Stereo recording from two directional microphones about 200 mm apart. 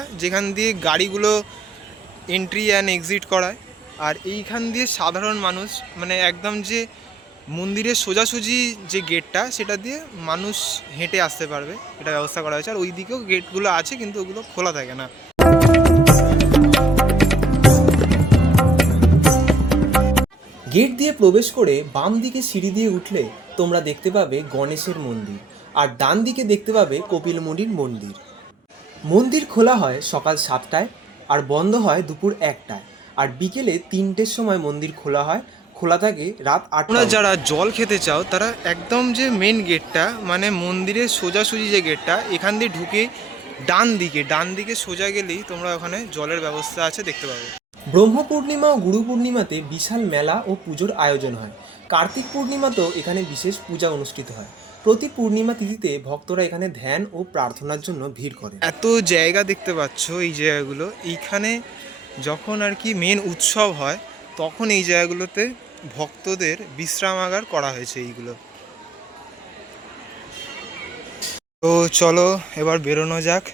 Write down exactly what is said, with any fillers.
যেখান দিয়ে গাড়িগুলো এন্ট্রি অ্যান্ড এক্সিট করায়। আর এইখান দিয়ে সাধারণ মানুষ মানে একদম যে মন্দিরের সোজাসুজি যে গেটটা সেটা দিয়ে মানুষ হেঁটে আসতে পারবে, এটা ব্যবস্থা করা হয়েছে। আর ওই দিকেও গেটগুলো আছে কিন্তু ওগুলো খোলা থাকে না। গেট দিয়ে প্রবেশ করে বাম দিকে সিঁড়ি দিয়ে উঠলে তোমরা দেখতে পাবে গণেশের মন্দির, আর ডান দিকে দেখতে পাবে কপিলমুনির মন্দির। মন্দির খোলা হয় সকাল সাতটায় আর বন্ধ হয় দুপুর একটায়, আর বিকেলে তিনটের সময় মন্দির খোলা হয়, খোলা থাকে রাত আটটা। যারা জল খেতে চাও তারা একদম যে মেন গেটটা মানে মন্দিরের সোজাসুজি যে গেটটা এখান দিয়ে ঢুকে ডান দিকে ডান দিকে সোজা গেলেই তোমরা ওখানে জলের ব্যবস্থা আছে দেখতে পাবে। ব্রহ্ম পূর্ণিমা ও গুরু পূর্ণিমাতে বিশাল মেলা ও পুজোর আয়োজন হয়। কার্তিক পূর্ণিমাতেও এখানে বিশেষ পূজা অনুষ্ঠিত হয়। প্রতি পূর্ণিমা তিথিতে ভক্তরা এখানে ধ্যান ও প্রার্থনার জন্য ভিড় করে। এত জায়গা দেখতে পাচ্ছ, এই জায়গাগুলো এইখানে যখন আর কি মেন উৎসব হয় তখন এই জায়গাগুলোতে ভক্তদের বিশ্রামাগার করা হয়েছে এইগুলো। তো চলো এবার বেরোনো যাক।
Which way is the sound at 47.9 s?
30° right (ahead or behind).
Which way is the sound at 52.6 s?
25° right (ahead or behind).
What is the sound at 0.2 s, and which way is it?
A man's voice, centre (ahead or behind).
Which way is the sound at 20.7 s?
30° right (ahead or behind).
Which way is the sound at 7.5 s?
15° left (ahead or behind).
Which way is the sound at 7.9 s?
Centre (ahead or behind).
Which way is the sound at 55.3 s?
25° right (ahead or behind).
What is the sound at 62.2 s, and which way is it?
Speech, 20° left (ahead or behind).